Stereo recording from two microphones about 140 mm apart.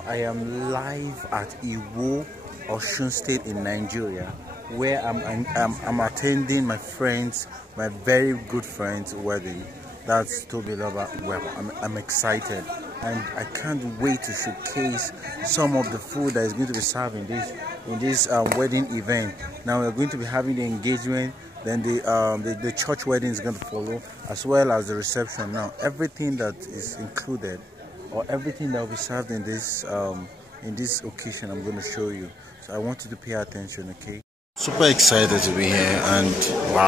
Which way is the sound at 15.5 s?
20° right (ahead or behind).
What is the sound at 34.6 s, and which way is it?
Speech, centre (ahead or behind).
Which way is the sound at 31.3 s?
20° right (ahead or behind).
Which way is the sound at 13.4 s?
20° right (ahead or behind).